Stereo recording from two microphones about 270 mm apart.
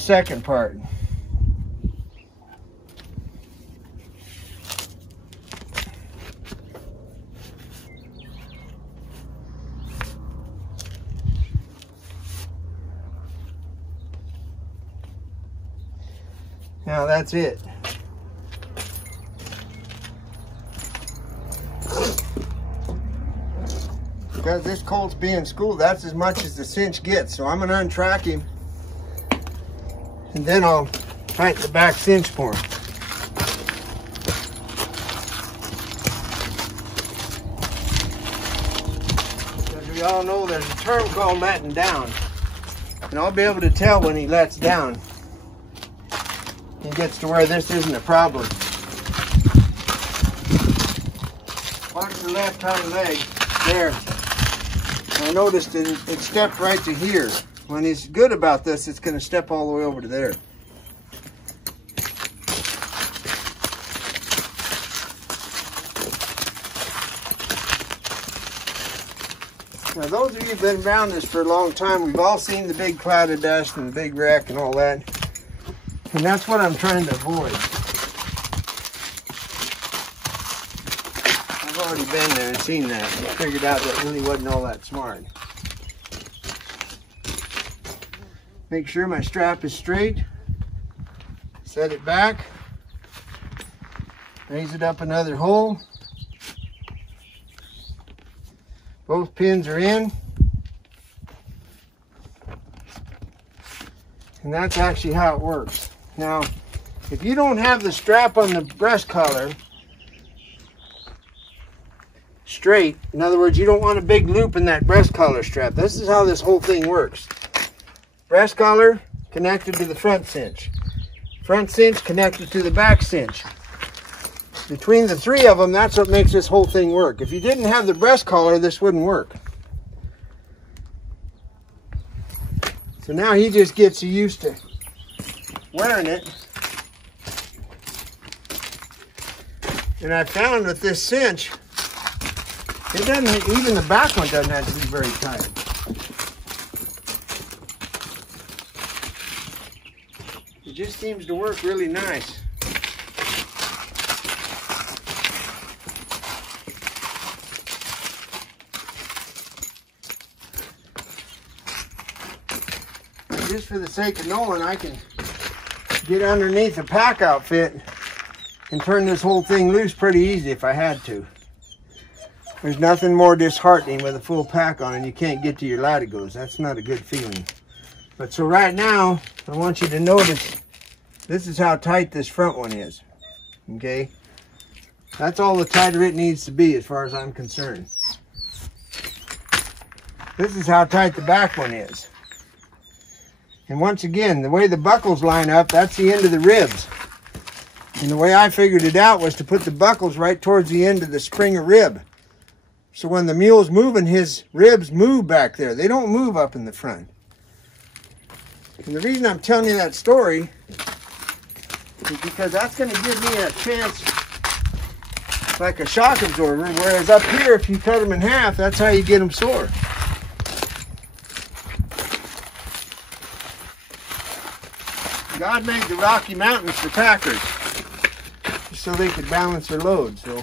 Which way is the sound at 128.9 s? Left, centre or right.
Left.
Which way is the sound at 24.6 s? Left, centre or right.
Centre.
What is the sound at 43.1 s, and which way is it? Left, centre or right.
Speech, centre.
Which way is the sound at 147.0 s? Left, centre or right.
Centre.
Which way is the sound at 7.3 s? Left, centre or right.
Centre.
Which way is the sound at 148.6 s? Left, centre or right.
Centre.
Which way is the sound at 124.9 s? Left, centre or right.
Centre.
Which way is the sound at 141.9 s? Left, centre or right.
Centre.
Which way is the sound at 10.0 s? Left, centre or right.
Centre.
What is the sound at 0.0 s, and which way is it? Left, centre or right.
Speech, centre.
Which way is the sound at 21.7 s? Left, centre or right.
Centre.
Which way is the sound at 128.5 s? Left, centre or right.
Centre.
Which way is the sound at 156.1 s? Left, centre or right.
Centre.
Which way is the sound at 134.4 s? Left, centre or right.
Centre.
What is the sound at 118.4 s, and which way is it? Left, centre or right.
Speech, centre.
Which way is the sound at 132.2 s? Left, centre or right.
Centre.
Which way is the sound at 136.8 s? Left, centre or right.
Centre.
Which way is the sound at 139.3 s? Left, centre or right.
Centre.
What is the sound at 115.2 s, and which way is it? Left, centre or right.
Speech, centre.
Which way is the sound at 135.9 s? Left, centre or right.
Centre.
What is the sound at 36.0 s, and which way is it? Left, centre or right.
Clip-clop, centre.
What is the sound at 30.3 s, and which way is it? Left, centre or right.
Speech, centre.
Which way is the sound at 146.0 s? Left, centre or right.
Centre.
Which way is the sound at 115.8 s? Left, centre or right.
Centre.